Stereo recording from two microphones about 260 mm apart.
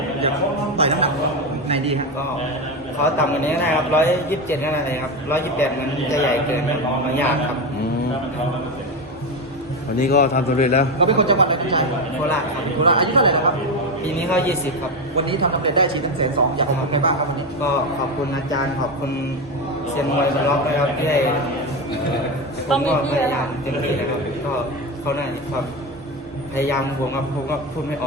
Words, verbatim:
อยากต่อยน้ำหนักไงดีครับก็เขาต่ำกว่านี้นะครับร้อยยี่สิบเจ็ดนั่นอะไรครับร้อยยี่สิบแปดมันจะใหญ่เกินครับมันยากครับวันนี้ก็ทำสำเร็จแล้วเราเป็นคนจังหวัดอะไรทุกท่านโคราชครับโคราชอายุเท่าไหร่แล้วครับปีนี้เขายี่สิบครับวันนี้ทำสำเร็จได้ชิ้นหนึ่งแสนสองอยากขอบคุณใครบ้างครับวันนี้ก็ขอบคุณอาจารย์ขอบคุณเซียนมวยบล็อกนะครับที่ให้ผมก็พยายามเต็มที่นะครับก็เขาได้ความพยายามผมครับผมก็พูดไม่ออก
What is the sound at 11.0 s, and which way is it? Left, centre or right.
Speech, right.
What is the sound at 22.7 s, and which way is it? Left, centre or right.
A man's voice, centre.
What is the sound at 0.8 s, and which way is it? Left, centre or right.
Speech, right.